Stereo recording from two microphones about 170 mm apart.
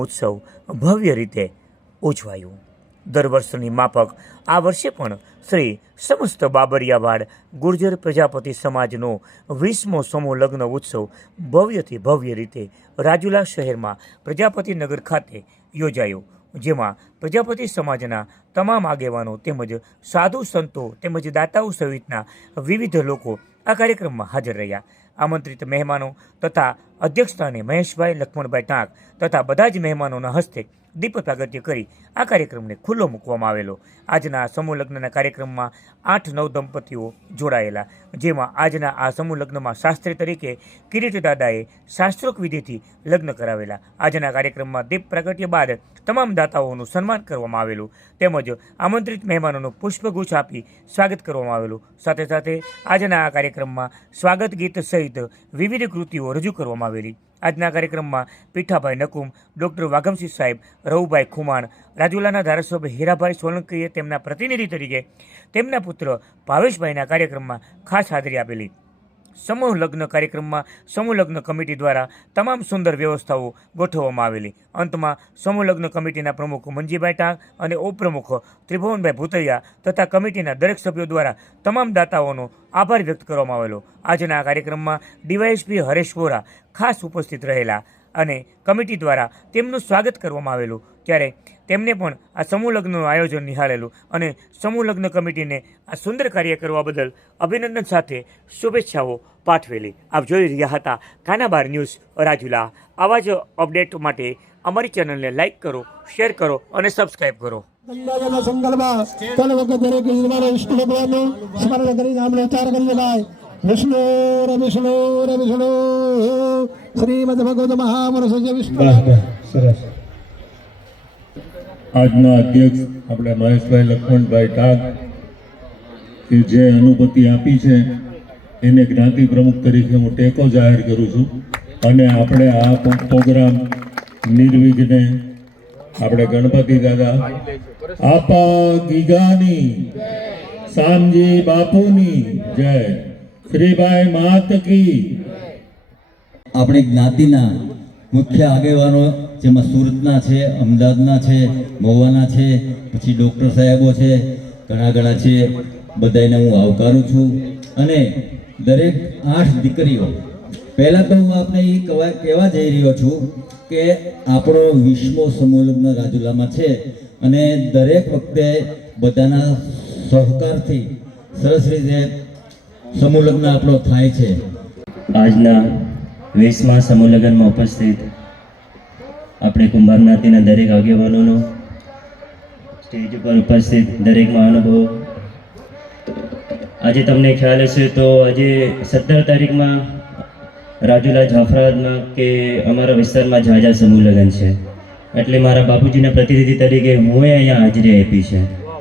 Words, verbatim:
ઉત્સવ ભવ્ય રીતે ઉજવાયું. દર વર્ષની માફક આ વર્ષે પણ શ્રી સમસ્ત બાબરિયાવાડ ગુર્જર પ્રજાપતિ સમાજનો વીસમો સમૂહ લગ્ન ઉત્સવ ભવ્યથી ભવ્ય રીતે રાજુલા શહેરમાં પ્રજાપતિનગર ખાતે યોજાયો, જેમાં પ્રજાપતિ સમાજના તમામ આગેવાનો તેમજ સાધુ સંતો તેમજ દાતાઓ સહિતના વિવિધ લોકો આ કાર્યક્રમમાં હાજર રહ્યા. આમંત્રિત મહેમાનો તથા અધ્યક્ષસ્થાને મહેશભાઈ લક્ષ્મણભાઈ ટાંક તથા બધા જ મહેમાનોના હસ્તે દીપ પ્રાગટ્ય કરી આ કાર્યક્રમને ખુલ્લો મૂકવામાં આવેલો. આજના સમૂહ લગ્નના કાર્યક્રમમાં આઠ નવ દંપતીઓ જોડાયેલા, જેમાં આજના આ સમૂહ લગ્નમાં શાસ્ત્રી તરીકે કિરીટ દાદાએ શાસ્ત્રોક્ત વિધિથી લગ્ન કરાવેલા. આજના કાર્યક્રમમાં દીપ પ્રાગટ્ય બાદ તમામ દાતાઓનું સન્માન કરવામાં આવેલું તેમજ આમંત્રિત મહેમાનોનું પુષ્પગુચ્છ આપી સ્વાગત કરવામાં આવેલું. સાથે સાથે આજના આ કાર્યક્રમમાં સ્વાગત ગીત સહિત વિવિધ કૃતિઓ રજૂ કરવામાં આવેલી. આજના કાર્યક્રમમાં પીઠાભાઈ નકુમ, ડૉક્ટર વાઘમસિંહ સાહેબ, રવુભાઈ ખુમાણ, રાજુલાના ધારાસભ્ય હીરાભાઈ સોલંકીએ તેમના પ્રતિનિધિ તરીકે તેમના પુત્ર ભાવેશભાઈના કાર્યક્રમમાં ખાસ હાજરી આપેલી. સમૂહ લગ્ન કાર્યક્રમમાં સમૂહ લગ્ન કમિટી દ્વારા તમામ સુંદર વ્યવસ્થાઓ ગોઠવવામાં આવેલી. અંતમાં સમૂહ લગ્ન કમિટીના પ્રમુખ મંજીભાઈ ટાંક અને ઉપપ્રમુખ ત્રિભુવનભાઈ ભૂતૈયા તથા કમિટીના દરેક સભ્યો દ્વારા તમામ દાતાઓનો આભાર વ્યક્ત કરવામાં આવેલો. આજના આ કાર્યક્રમમાં ડીવાયએસપી હરેશ વોરા ખાસ ઉપસ્થિત રહેલા અને કમિટી દ્વારા તેમનું સ્વાગત કરવામાં આવેલું. ત્યારે તેમને પણ આ સમૂહ લગ્નનું આયોજન નિહાળેલું અને સમૂહ લગ્ન કમિટીને આ સુંદર કાર્ય કરવા બદલ અભિનંદન સાથે શુભેચ્છાઓ પાઠવેલી. આપ જોઈ રહ્યા હતા કાનાબાર ન્યૂઝ રાજુલા. આવા જ અપડેટ માટે અમારી ચેનલને લાઇક કરો, શેર કરો અને સબસ્ક્રાઈબ કરો. વિષ્ણુ વિષ્ણુ વિષ્ણુ શ્રીમદ ભગવત મહાપુરુષ વિષ્ણુ. સરસ. આજના અધ્યક્ષ આપણે મહેશભાઈ લક્ષ્મણભાઈ ટાંક કે જે અનુમતિ આપી છે એને જ્ઞાતિ પ્રમુખ તરીકે હું ટેકો જાહેર કરું છું અને આપણે આ પ્રોગ્રામ નિર્વિઘ્ને આપણે ગણપતિ દાદા આપા ગીગાની સામજી બાપુની જય, શ્રીભાઈ માત કી. આપણી જ્ઞાતિના મુખ્ય આગેવાનો જેમાં સુરતના છે, અમદાવાદના છે, મહુવાના છે, પછી ડૉક્ટર સાહેબો છે, ઘણા ઘણા છે, બધાને હું આવકારું છું. અને દરેક આઠ દીકરીઓ, પહેલાં તો હું આપણે એ કહેવા કહેવા જઈ રહ્યો છું કે આપણો વીસમો સમૂહ લગ્ન રાજુલામાં છે અને દરેક વખતે બધાના સહકારથી સરસ રીતે સમૂહ લગ્ન આપણો થાય છે. આજના વીસમા સમૂહ લગ્નમાં ઉપસ્થિત આપણે કુંભાર જ્ઞાતિના દરેક આગેવાનોનો, સ્ટેજ ઉપર ઉપસ્થિત દરેક મહાનુભાવો, આજે તમને ખ્યાલ હશે તો આજે સત્તર તારીખમાં રાજુલા જાફરાબાદમાં કે અમારા વિસ્તારમાં ઝાઝા સમૂહ લગ્ન છે, એટલે મારા બાપુજીના પ્રતિનિધિ તરીકે હું અહીંયા હાજરી આપી છે.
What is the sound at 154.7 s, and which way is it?
A man's voice, 90° left.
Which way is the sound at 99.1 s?
Centre (ahead or behind).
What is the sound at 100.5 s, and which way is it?
A man's voice, 15° right (ahead or behind).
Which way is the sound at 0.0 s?
15° right (ahead or behind).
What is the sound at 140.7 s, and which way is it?
Mantra, 70° left (ahead or behind).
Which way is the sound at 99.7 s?
10° right (ahead or behind).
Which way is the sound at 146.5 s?
80° left.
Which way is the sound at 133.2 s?
70° left (ahead or behind).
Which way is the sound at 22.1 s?
15° right (ahead or behind).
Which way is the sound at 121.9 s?
65° left (ahead or behind).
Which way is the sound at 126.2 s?
70° left (ahead or behind).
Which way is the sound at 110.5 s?
40° right (ahead or behind).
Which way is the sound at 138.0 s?
65° left (ahead or behind).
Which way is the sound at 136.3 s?
70° left (ahead or behind).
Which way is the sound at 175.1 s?
65° left (ahead or behind).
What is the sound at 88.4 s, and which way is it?
A man's voice, 15° right (ahead or behind).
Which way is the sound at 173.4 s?
45° left (ahead or behind).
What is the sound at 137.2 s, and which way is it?
A man's voice, 20° left (ahead or behind).